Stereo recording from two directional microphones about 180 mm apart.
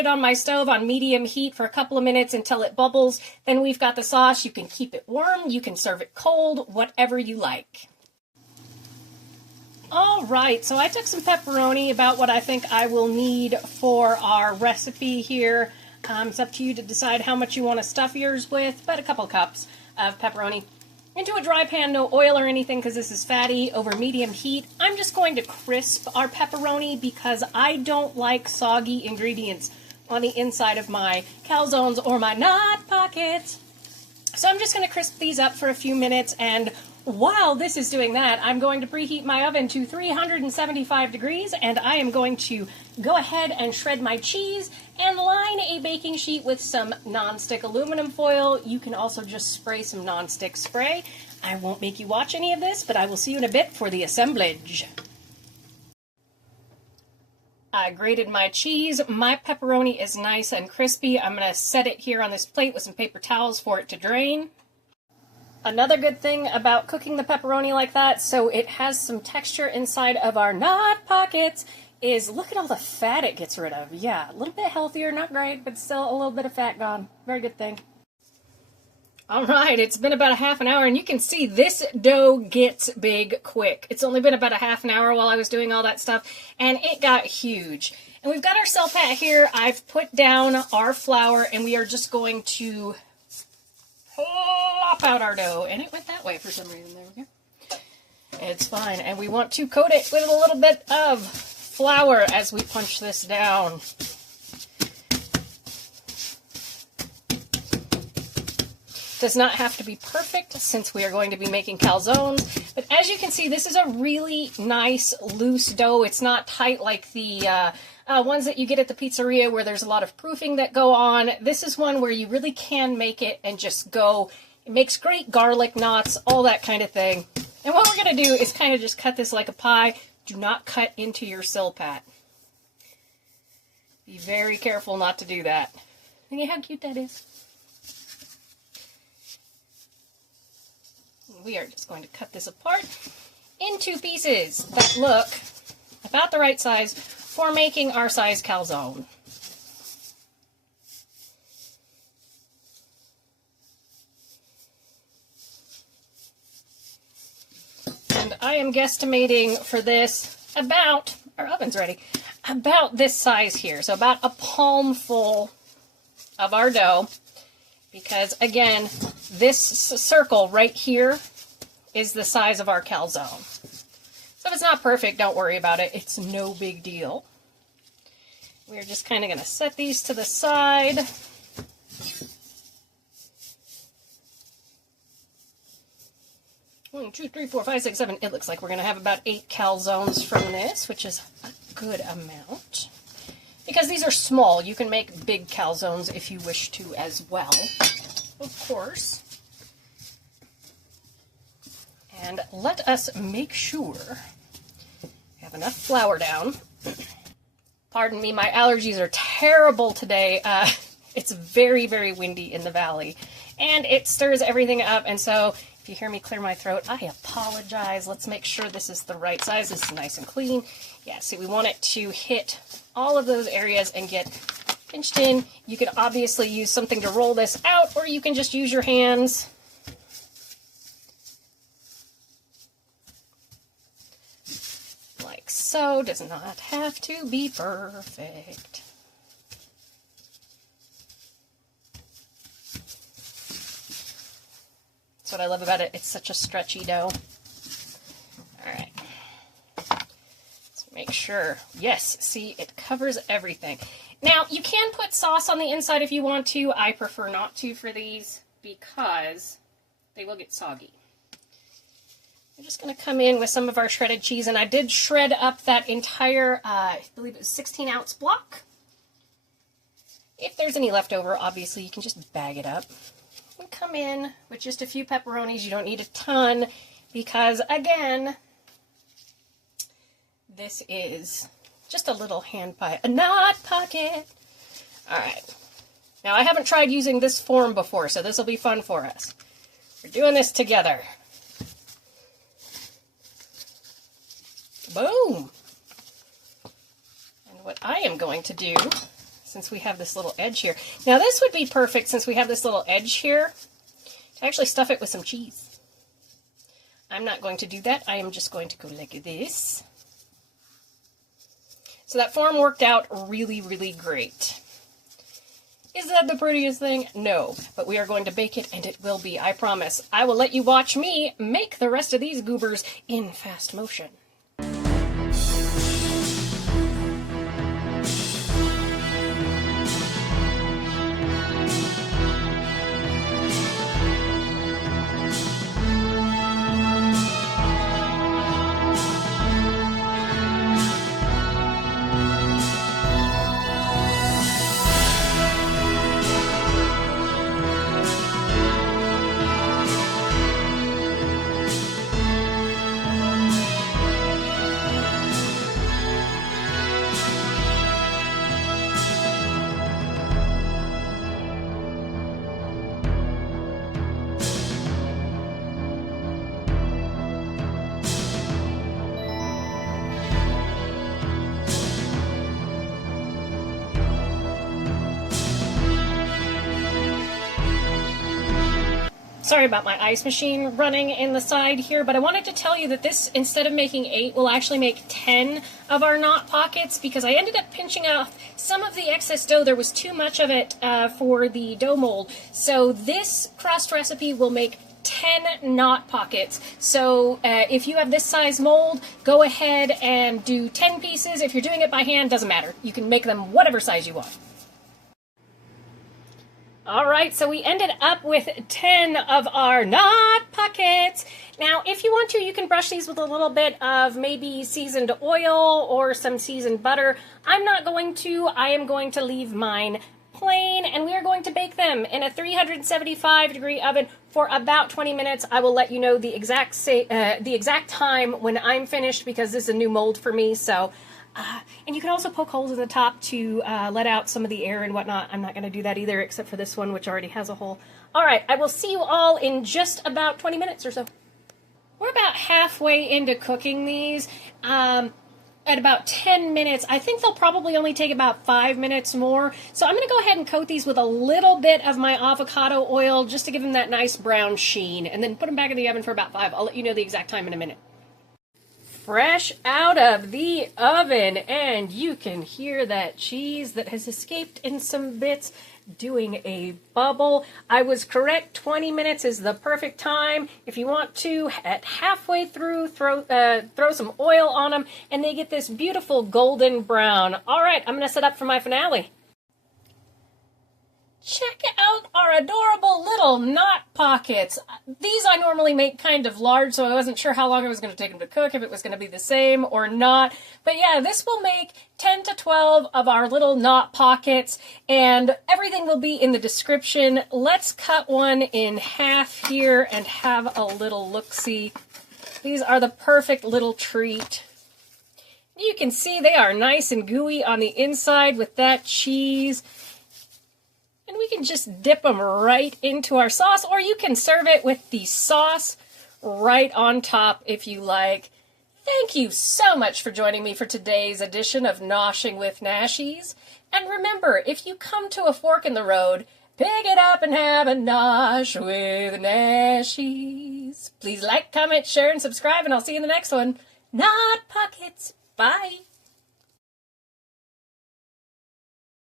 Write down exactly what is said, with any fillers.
it on my stove on medium heat for a couple of minutes until it bubbles. Then we've got the sauce. You can keep it warm, you can serve it cold, whatever you like. All right, so I took some pepperoni, about what I think I will need for our recipe here. Um, it's up to you to decide how much you want to stuff yours with, but a couple cups of pepperoni. Into a dry pan, no oil or anything because this is fatty, over medium heat. I'm just going to crisp our pepperoni because I don't like soggy ingredients on the inside of my calzones or my Knot Pockets. So I'm just going to crisp these up for a few minutes, and while this is doing that, I'm going to preheat my oven to three hundred seventy-five degrees, and I am going to go ahead and shred my cheese and line a baking sheet with some nonstick aluminum foil. You can also just spray some nonstick spray. I won't make you watch any of this, but I will see you in a bit for the assemblage. I grated my cheese. My pepperoni is nice and crispy. I'm going to set it here on this plate with some paper towels for it to drain. Another good thing about cooking the pepperoni like that, so it has some texture inside of our Knot Pockets, is look at all the fat it gets rid of. Yeah, a little bit healthier, not great, but still a little bit of fat gone. Very good thing. All right, it's been about a half an hour, and you can see this dough gets big quick. It's only been about a half an hour while I was doing all that stuff, and it got huge. And we've got our cell pat here. I've put down our flour, and we are just going to plop out our dough. And it went that way for some reason. There we go. It's fine. And we want to coat it with a little bit of flour as we punch this down. Does not have to be perfect since we are going to be making calzones, but as you can see, this is a really nice loose dough. It's not tight like the uh, uh, ones that you get at the pizzeria where there's a lot of proofing that go on. This is one where you really can make it and just go. It makes great garlic knots, all that kind of thing. And what we're going to do is kind of just cut this like a pie. Do not cut into your silpat. Be very careful not to do that. Look at how cute that is. We are just going to cut this apart into pieces that look about the right size for making our size calzone. And I am guesstimating for this about, our oven's ready, about this size here. So about a palm full of our dough. Because again, this circle right here is the size of our calzone. So if it's not perfect, don't worry about it. It's no big deal. We're just kind of going to set these to the side. One, two, three, four, five, six, seven. It looks like we're going to have about eight calzones from this, which is a good amount. Because these are small, you can make big calzones if you wish to as well, of course. And let us make sure we have enough flour down. Pardon me, my allergies are terrible today. Uh, it's very, very windy in the valley, and it stirs everything up, and so if you hear me clear my throat, I apologize. Let's make sure this is the right size. This is nice and clean. Yeah, see, we want it to hit all of those areas and get pinched in. You could obviously use something to roll this out, or you can just use your hands. Like so. Does not have to be perfect. That's what I love about it. It's such a stretchy dough. All right. Make sure, yes, see, it covers everything. Now, you can put sauce on the inside if you want to. I prefer not to for these because they will get soggy. I'm just going to come in with some of our shredded cheese, and I did shred up that entire, uh, I believe it was sixteen ounce block. If there's any leftover, obviously you can just bag it up and come in with just a few pepperonis. You don't need a ton because, again, this is just a little hand pie, a knot pocket. All right. Now, I haven't tried using this form before, so this will be fun for us. We're doing this together. Boom. And what I am going to do, since we have this little edge here. Now, this would be perfect, since we have this little edge here, to actually stuff it with some cheese. I'm not going to do that. I am just going to go like this. So that form worked out really, really great. Is that the prettiest thing? No, but we are going to bake it, and it will be, I promise. I will let you watch me make the rest of these goobers in fast motion. Sorry about my ice machine running in the side here, but I wanted to tell you that this, instead of making eight, will actually make ten of our knot pockets, because I ended up pinching off some of the excess dough. There was too much of it uh, for the dough mold. So this crust recipe will make ten knot pockets. So uh, if you have this size mold, go ahead and do ten pieces. If you're doing it by hand, doesn't matter. You can make them whatever size you want. Alright, so we ended up with ten of our knot pockets. Now, if you want to, you can brush these with a little bit of maybe seasoned oil or some seasoned butter. I'm not going to. I am going to leave mine plain, and we are going to bake them in a three hundred seventy-five degree oven for about twenty minutes. I will let you know the exact say, uh, the exact time when I'm finished, because this is a new mold for me. So. Uh, and you can also poke holes in the top to uh, let out some of the air and whatnot. I'm not going to do that either, except for this one, which already has a hole. All right, I will see you all in just about twenty minutes or so. We're about halfway into cooking these. Um, at about ten minutes, I think they'll probably only take about five minutes more. So I'm going to go ahead and coat these with a little bit of my avocado oil just to give them that nice brown sheen, and then put them back in the oven for about five. I'll let you know the exact time in a minute. Fresh out of the oven, and you can hear that cheese that has escaped in some bits doing a bubble. I was correct. twenty minutes is the perfect time. If you want to, at halfway through, throw uh, throw some oil on them, and they get this beautiful golden brown. All right, I'm going to set up for my finale. Check out our adorable little knot pockets. These I normally make kind of large, so I wasn't sure how long it was going to take them to cook, if it was going to be the same or not. But yeah, this will make ten to twelve of our little knot pockets, and everything will be in the description. Let's cut one in half here and have a little look-see. These are the perfect little treat. You can see they are nice and gooey on the inside with that cheese. And we can just dip them right into our sauce, or you can serve it with the sauce right on top if you like. Thank you so much for joining me for today's edition of Noshing with Nashies. And remember, if you come to a fork in the road, pick it up and have a nosh with Nashies. Please like, comment, share, and subscribe, and I'll see you in the next one. Knot Pockets. Bye.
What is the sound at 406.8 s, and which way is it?
A woman's voice, centre (ahead or behind).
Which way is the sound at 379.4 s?
40° right (ahead or behind).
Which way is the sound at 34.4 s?
35° right (ahead or behind).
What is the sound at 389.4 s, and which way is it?
A woman's voice, 30° right (ahead or behind).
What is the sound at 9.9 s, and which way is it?
Sizzle, 40° right (ahead or behind).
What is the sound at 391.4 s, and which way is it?
Speech, 25° right (ahead or behind).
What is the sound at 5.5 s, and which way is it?
Sizzle, 35° right (ahead or behind).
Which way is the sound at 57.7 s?
45° right (ahead or behind).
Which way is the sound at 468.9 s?
5° right (ahead or behind).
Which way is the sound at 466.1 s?
Centre (ahead or behind).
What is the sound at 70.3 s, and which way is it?
A woman's voice, 20° right (ahead or behind).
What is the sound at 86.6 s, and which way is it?
Speech, 35° right (ahead or behind).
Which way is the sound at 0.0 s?
35° right (ahead or behind).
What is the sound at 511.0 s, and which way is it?
Speech, 35° right (ahead or behind).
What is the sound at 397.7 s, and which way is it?
A woman's voice, 40° right (ahead or behind).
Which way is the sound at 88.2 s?
40° right (ahead or behind).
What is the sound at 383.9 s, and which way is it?
A woman's voice, centre (ahead or behind).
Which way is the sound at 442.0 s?
40° right (ahead or behind).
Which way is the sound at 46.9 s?
35° right (ahead or behind).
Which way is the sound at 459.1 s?
Centre (ahead or behind).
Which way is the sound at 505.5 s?
30° right (ahead or behind).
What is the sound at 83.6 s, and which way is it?
Speech, 35° right (ahead or behind).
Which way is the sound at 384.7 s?
35° right (ahead or behind).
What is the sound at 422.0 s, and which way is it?
A woman's voice, centre (ahead or behind).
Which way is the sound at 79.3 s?
40° right (ahead or behind).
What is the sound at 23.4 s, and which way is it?
A woman's voice, 40° right (ahead or behind).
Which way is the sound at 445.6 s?
40° right (ahead or behind).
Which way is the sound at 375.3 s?
Centre (ahead or behind).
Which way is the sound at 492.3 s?
25° right (ahead or behind).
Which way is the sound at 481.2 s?
30° right (ahead or behind).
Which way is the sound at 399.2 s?
25° right (ahead or behind).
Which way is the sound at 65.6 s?
20° right (ahead or behind).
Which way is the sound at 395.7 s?
Centre (ahead or behind).